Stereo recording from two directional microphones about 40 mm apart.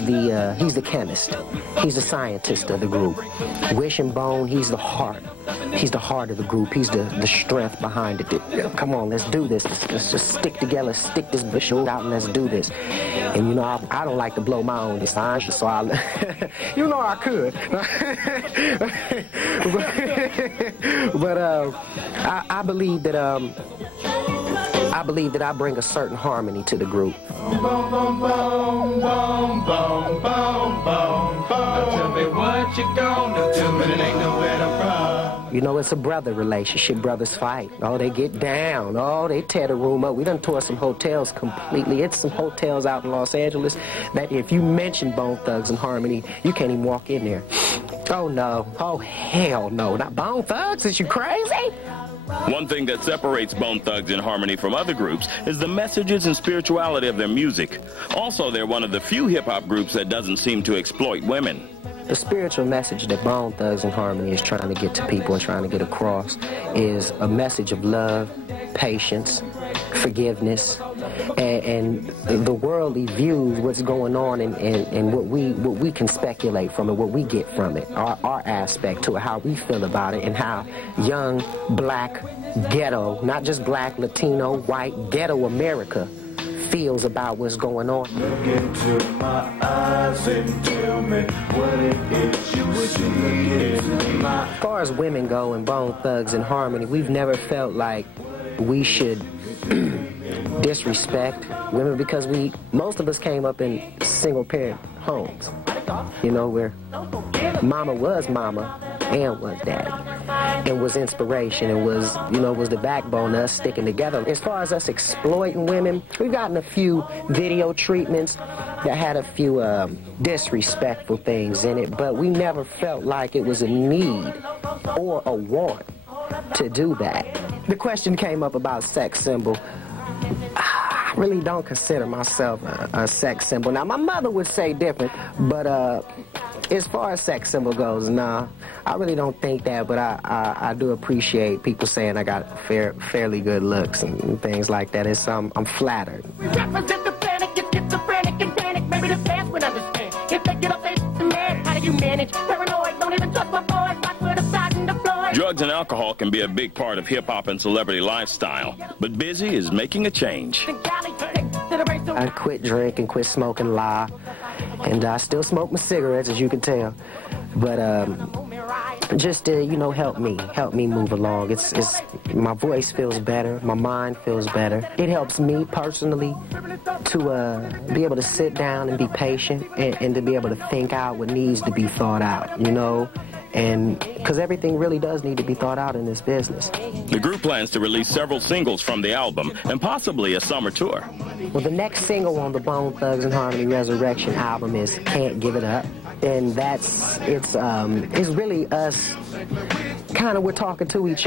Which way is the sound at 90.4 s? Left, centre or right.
Right.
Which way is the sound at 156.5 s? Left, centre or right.
Right.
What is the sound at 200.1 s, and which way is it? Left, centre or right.
Speech, right.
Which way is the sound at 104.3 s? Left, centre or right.
Right.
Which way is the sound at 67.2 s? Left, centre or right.
Right.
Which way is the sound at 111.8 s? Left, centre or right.
Right.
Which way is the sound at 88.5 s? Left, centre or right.
Right.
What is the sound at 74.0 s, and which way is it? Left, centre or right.
Speech, right.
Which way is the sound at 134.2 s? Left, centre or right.
Right.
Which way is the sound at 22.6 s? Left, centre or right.
Right.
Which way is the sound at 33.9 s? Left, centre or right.
Right.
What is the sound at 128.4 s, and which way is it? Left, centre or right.
Speech, right.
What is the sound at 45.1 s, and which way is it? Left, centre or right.
Speech, right.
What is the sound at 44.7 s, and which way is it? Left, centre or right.
Speech, right.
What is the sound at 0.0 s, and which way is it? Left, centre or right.
Speech, right.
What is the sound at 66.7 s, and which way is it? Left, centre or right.
Speech, right.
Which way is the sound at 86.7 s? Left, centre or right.
Right.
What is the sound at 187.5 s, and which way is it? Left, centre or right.
Speech, right.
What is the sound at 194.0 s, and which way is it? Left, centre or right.
Speech, right.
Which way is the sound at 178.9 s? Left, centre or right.
Right.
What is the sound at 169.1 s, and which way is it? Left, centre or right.
Speech, right.